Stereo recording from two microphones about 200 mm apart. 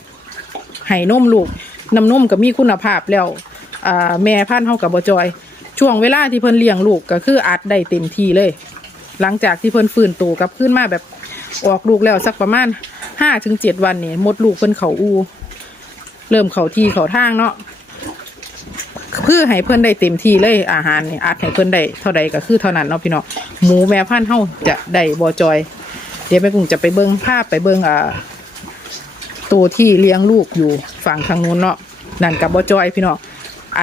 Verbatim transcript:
ให้นมลูกน้ำนมก็มีคุณภาพแล้วอ่าแม่พันธุ์เฮาก็บ่จอยช่วงเวลาที่เพิ่นเลี้ยงลูกก็คืออัดได้เต็มที่เลยหลังจากที่เพิ่นฟื้นตัวกลับขึ้นมาแบบออกลูกแล้วสักประมาณ ห้าถึงเจ็ด วันนี่มดลูกเพิ่นเข้าอูเริ่มเข้าที่เข้าทางเนาะเพื่อให้เพิ่นได้เต็มที่เลยอาหารนี่อัดให้เพิ่นได้เท่าใดก็คือเท่านั้นเนาะพี่น้องหมูแม่พันธุ์เฮาจะได้บ่จอยเดี๋ยวแม่กุ้งจะไปเบิ่งภาพไปเบิ่งอ่าตัวที่เลี้ยงลูกอยู่ฝั่งทางนู้นเนาะนั่นกับบ่จอยพี่น้อง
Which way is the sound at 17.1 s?
10° left (ahead or behind).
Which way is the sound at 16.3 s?
10° left (ahead or behind).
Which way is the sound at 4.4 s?
10° left (ahead or behind).